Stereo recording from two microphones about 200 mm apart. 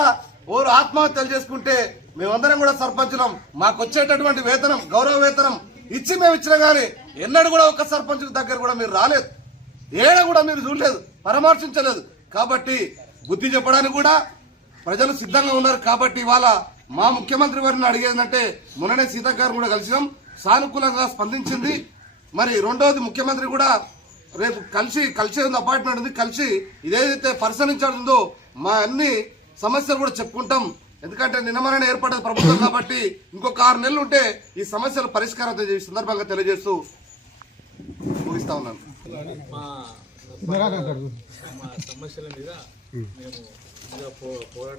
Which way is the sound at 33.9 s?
20° right (ahead or behind).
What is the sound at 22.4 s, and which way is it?
A man's voice, 20° right (ahead or behind).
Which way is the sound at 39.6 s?
5° right (ahead or behind).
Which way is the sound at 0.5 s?
20° right (ahead or behind).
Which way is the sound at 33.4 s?
5° right (ahead or behind).